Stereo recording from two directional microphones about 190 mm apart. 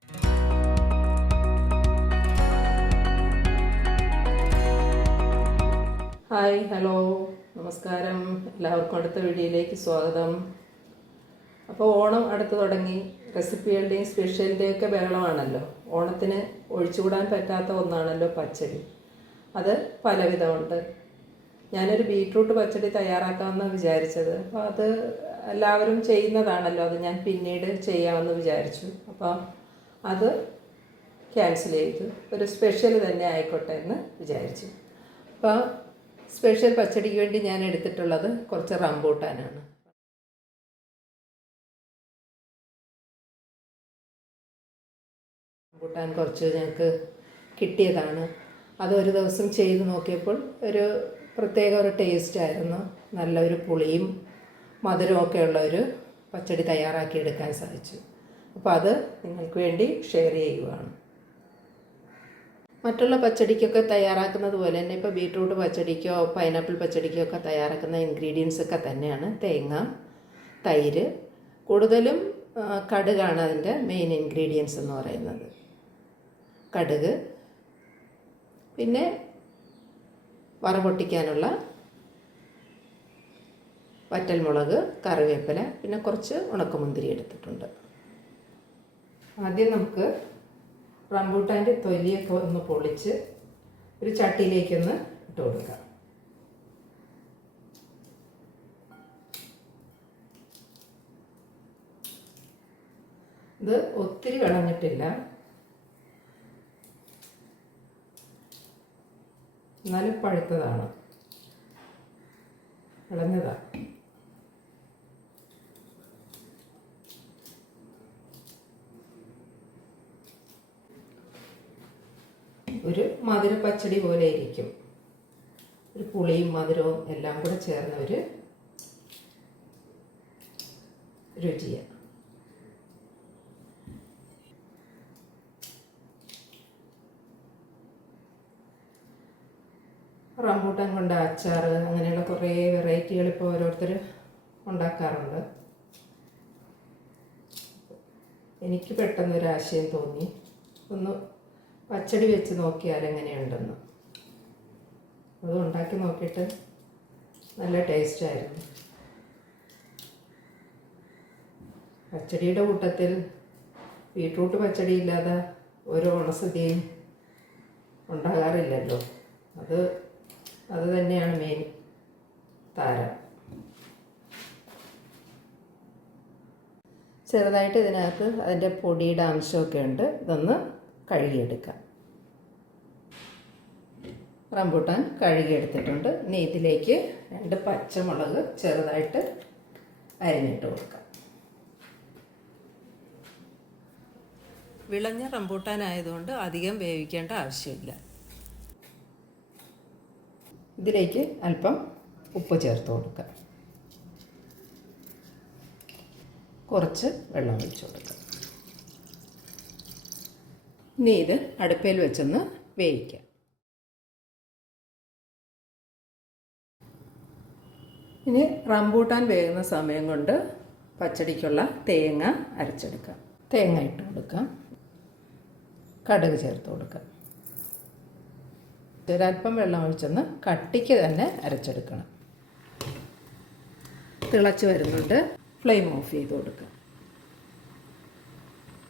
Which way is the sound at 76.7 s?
Centre (ahead or behind).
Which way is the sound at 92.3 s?
30° left (ahead or behind).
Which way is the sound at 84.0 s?
Centre (ahead or behind).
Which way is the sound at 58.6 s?
10° right (ahead or behind).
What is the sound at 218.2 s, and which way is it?
A woman's voice, 20° left (ahead or behind).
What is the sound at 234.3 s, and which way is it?
A woman's voice, 50° left (ahead or behind).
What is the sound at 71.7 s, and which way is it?
A woman's voice, centre (ahead or behind).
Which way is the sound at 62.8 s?
Centre (ahead or behind).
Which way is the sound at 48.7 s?
10° right (ahead or behind).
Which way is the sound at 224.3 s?
30° left (ahead or behind).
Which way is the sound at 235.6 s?
35° left (ahead or behind).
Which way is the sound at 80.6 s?
Centre (ahead or behind).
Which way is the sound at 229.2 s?
25° left (ahead or behind).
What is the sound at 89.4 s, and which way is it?
A woman's voice, 35° left (ahead or behind).